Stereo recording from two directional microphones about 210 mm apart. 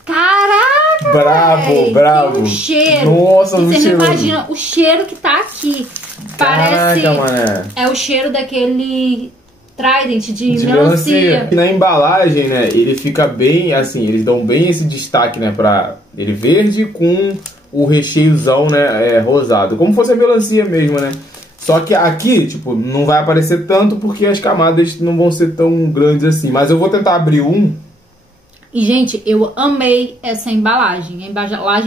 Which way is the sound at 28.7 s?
5° right (ahead or behind).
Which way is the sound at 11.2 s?
15° left (ahead or behind).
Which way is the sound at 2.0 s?
15° left (ahead or behind).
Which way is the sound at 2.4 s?
5° right (ahead or behind).